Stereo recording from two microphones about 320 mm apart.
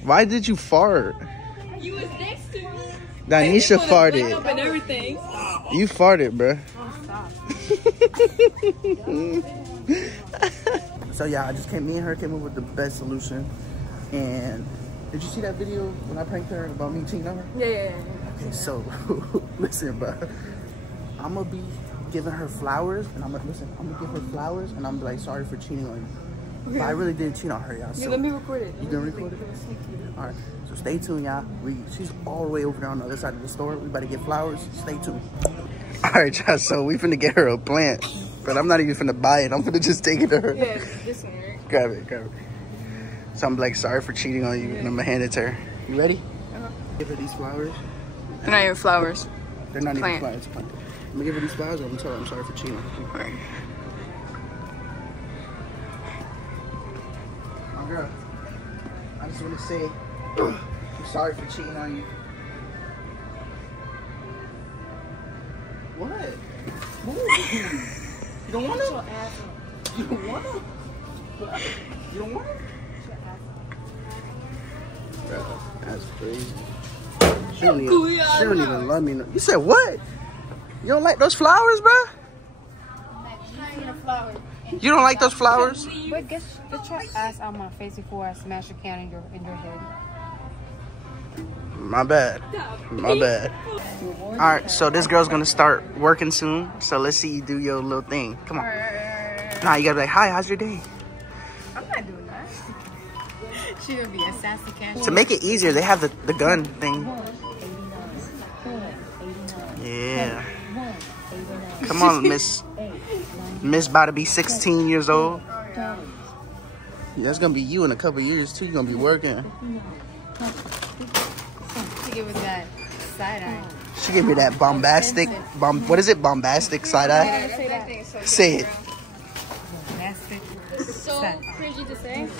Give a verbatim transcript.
Why did you fart? You was next to me. Danisha farted. Up and everything. You farted, bro. Oh, so yeah, I just came. Me and her came up with the best solution. And did you see that video when I pranked her about me cheating on her? Yeah, yeah, yeah. Okay, so listen, bro. I'm gonna be giving her flowers, and I'm gonna listen. I'm gonna give her flowers, and I'm gonna be like, sorry for cheating on you. Okay. But I really did cheat on her, y'all. So yeah, let me record it. You gonna record it? All right. So stay tuned, y'all. We she's all the way over there on the other side of the store. We about to get flowers. Stay tuned. All right, y'all. So we finna get her a plant, but I'm not even finna buy it. I'm finna just take it to her. Yeah, this one, right? Grab it, grab it. So I'm like, sorry for cheating on you, yeah. And I'm gonna hand it to her. You ready? Uh-huh. Give her these flowers. They're not even flowers. They're not plant. even flowers. It's a plant. I'm gonna give her these flowers, and I'm gonna tell her I'm sorry for cheating on you. All right. My girl, I just want to say I'm sorry for cheating on you. What? Move. You don't want them? You don't want them? You don't want them? Bro, that's crazy. She don't even, she don't even love me. No. You said what? You don't like those flowers, bro? You don't like those flowers? But get, get your ass out my face before I smash a can in your in your head. My bad. My bad. All right, so this girl's gonna start working soon. So let's see you do your little thing. Come on. Nah, you gotta be like, hi, how's your day? I'm not doing that. She gonna be a sassy cat. To make it easier, they have the, the gun thing. Yeah. Come on, Miss. Miss about to be sixteen years old. Yeah, that's gonna be you in a couple of years too. You're gonna be working. She gave me that side eye. She gave me that bombastic, bomb. What is it? Bombastic side eye. Say it. So cringy to say.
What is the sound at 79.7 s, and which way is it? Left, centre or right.
Speech, centre.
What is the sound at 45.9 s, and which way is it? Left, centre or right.
Speech, centre.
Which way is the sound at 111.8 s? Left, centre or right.
Centre.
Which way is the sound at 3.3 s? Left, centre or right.
Centre.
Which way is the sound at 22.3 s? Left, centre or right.
Centre.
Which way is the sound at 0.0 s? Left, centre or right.
Centre.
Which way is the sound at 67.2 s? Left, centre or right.
Centre.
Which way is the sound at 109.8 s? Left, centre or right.
Centre.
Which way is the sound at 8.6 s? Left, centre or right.
Centre.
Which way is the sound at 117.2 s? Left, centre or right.
Centre.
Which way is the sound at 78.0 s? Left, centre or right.
Centre.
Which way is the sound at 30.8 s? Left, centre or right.
Centre.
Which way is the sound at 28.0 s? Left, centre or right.
Centre.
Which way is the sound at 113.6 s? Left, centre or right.
Centre.